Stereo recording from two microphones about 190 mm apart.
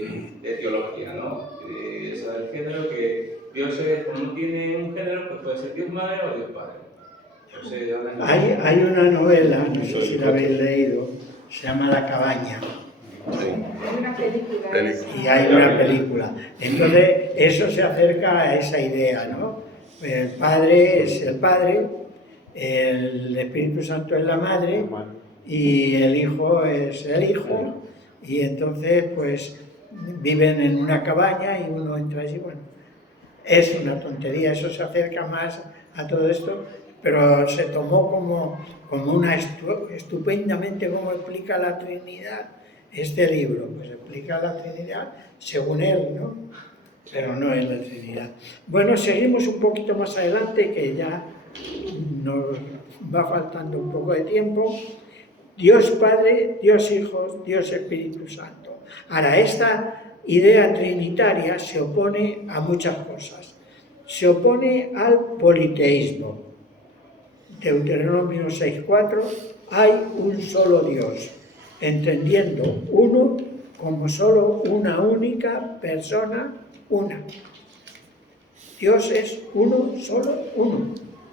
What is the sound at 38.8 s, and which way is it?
Speech, 70° left (ahead or behind).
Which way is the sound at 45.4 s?
65° left (ahead or behind).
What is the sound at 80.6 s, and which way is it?
Speech, 80° left.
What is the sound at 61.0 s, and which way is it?
A man's voice, 70° left (ahead or behind).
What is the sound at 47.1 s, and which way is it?
A man's voice, 70° left (ahead or behind).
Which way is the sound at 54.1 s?
70° left (ahead or behind).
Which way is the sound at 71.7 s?
70° left (ahead or behind).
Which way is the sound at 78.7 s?
65° left (ahead or behind).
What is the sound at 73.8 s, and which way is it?
A man's voice, 70° left (ahead or behind).